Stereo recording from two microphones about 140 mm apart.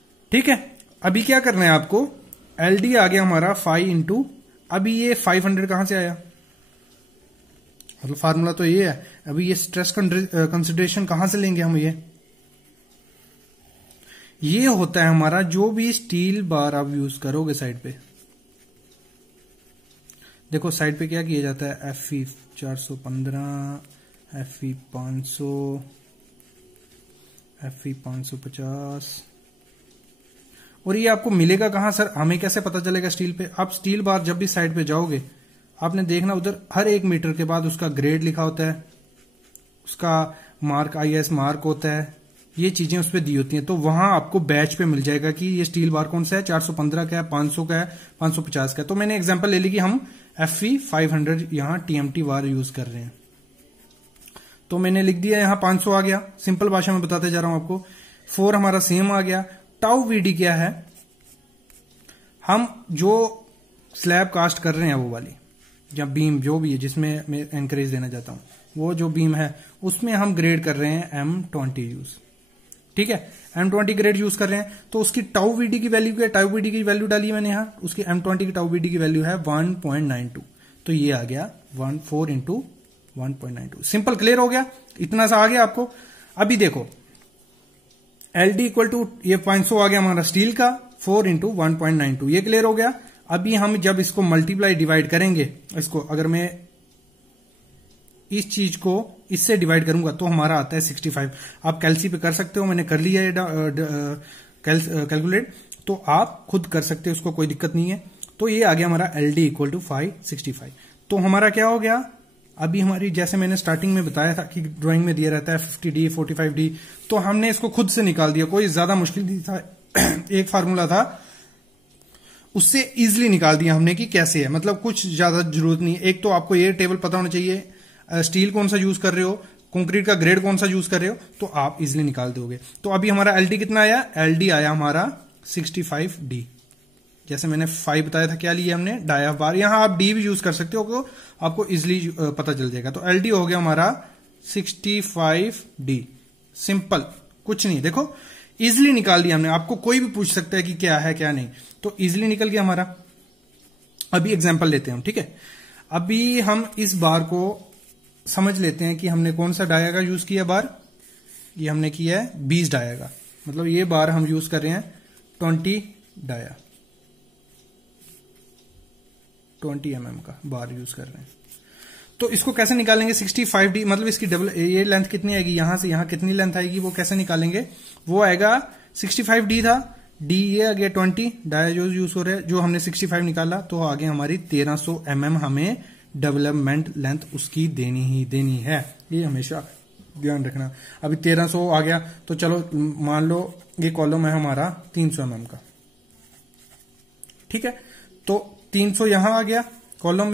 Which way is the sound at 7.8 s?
15° right (ahead or behind).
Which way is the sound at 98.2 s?
15° right (ahead or behind).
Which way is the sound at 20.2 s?
10° right (ahead or behind).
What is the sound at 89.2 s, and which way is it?
Speech, 15° right (ahead or behind).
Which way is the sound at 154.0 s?
10° right (ahead or behind).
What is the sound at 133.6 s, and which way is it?
Speech, 10° right (ahead or behind).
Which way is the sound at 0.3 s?
15° right (ahead or behind).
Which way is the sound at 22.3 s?
10° right (ahead or behind).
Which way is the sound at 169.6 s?
15° right (ahead or behind).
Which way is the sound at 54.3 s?
10° right (ahead or behind).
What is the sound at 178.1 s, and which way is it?
Speech, 10° right (ahead or behind).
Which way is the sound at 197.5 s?
15° right (ahead or behind).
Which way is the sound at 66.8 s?
10° right (ahead or behind).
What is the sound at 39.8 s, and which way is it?
A man's voice, 15° right (ahead or behind).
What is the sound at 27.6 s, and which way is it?
A man's voice, 10° right (ahead or behind).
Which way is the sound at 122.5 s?
5° right (ahead or behind).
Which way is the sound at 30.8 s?
10° right (ahead or behind).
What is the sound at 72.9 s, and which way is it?
Speech, 10° right (ahead or behind).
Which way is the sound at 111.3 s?
10° right (ahead or behind).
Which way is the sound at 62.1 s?
15° right (ahead or behind).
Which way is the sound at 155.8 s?
10° right (ahead or behind).